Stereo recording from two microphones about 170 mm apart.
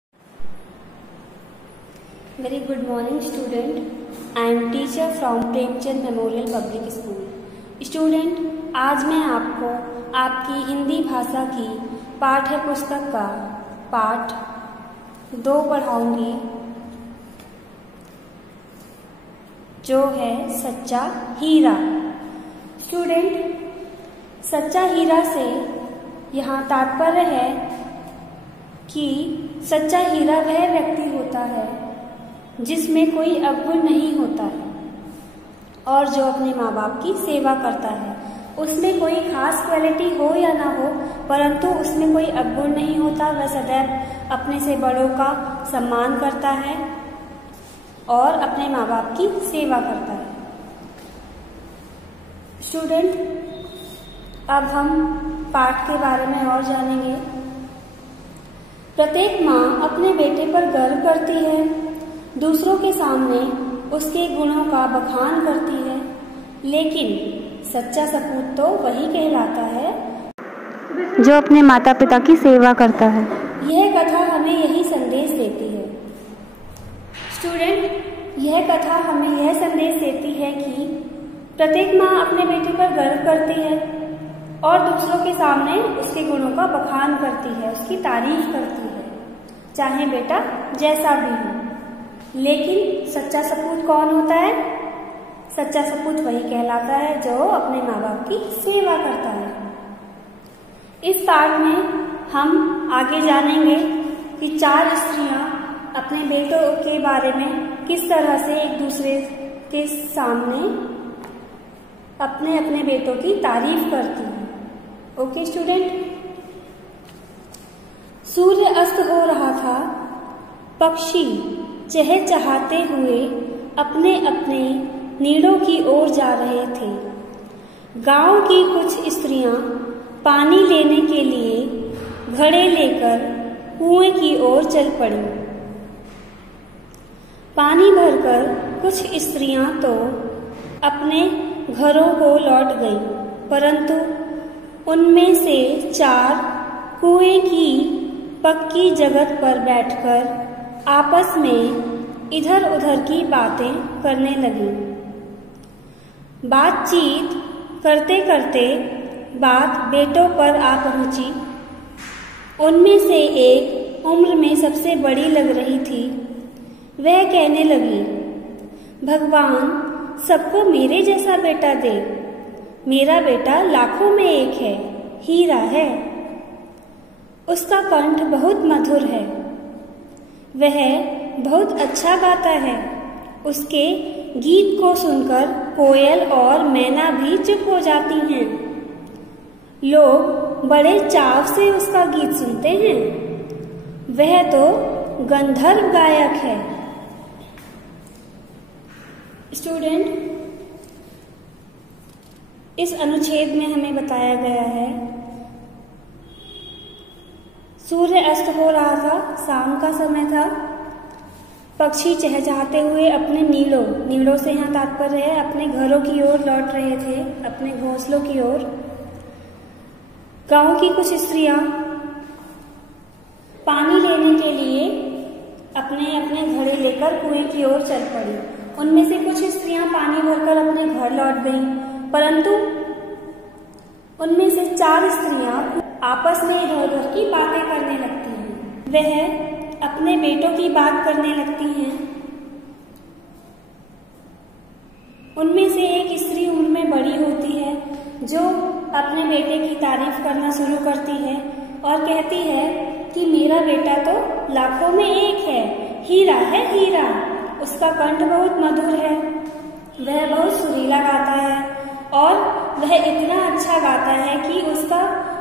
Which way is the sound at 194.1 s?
45° right (ahead or behind).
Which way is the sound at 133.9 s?
35° right (ahead or behind).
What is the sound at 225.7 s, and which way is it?
A woman's voice, 40° right (ahead or behind).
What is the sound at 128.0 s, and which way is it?
A woman's voice, 40° right (ahead or behind).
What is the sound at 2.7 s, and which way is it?
A woman's voice, 5° right (ahead or behind).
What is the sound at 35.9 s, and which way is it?
A woman's voice, 5° right (ahead or behind).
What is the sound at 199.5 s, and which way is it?
A woman's voice, 40° right (ahead or behind).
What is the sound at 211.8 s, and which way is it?
A woman's voice, 40° right (ahead or behind).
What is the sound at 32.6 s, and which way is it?
A woman's voice, centre (ahead or behind).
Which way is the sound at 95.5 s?
10° right (ahead or behind).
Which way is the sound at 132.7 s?
35° right (ahead or behind).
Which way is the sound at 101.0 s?
10° right (ahead or behind).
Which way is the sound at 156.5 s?
45° right (ahead or behind).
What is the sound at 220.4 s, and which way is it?
A woman's voice, 45° right (ahead or behind).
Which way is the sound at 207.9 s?
40° right (ahead or behind).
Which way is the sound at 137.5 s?
35° right (ahead or behind).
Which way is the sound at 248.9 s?
20° right (ahead or behind).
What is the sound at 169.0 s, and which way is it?
A woman's voice, 45° right (ahead or behind).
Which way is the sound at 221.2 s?
45° right (ahead or behind).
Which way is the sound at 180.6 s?
45° right (ahead or behind).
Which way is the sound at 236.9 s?
30° right (ahead or behind).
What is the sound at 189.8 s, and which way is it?
A woman's voice, 45° right (ahead or behind).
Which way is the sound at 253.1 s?
25° right (ahead or behind).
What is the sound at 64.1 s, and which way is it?
Music, 30° right (ahead or behind).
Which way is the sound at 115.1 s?
20° right (ahead or behind).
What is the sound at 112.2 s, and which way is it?
A woman's voice, 15° right (ahead or behind).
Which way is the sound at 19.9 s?
Centre (ahead or behind).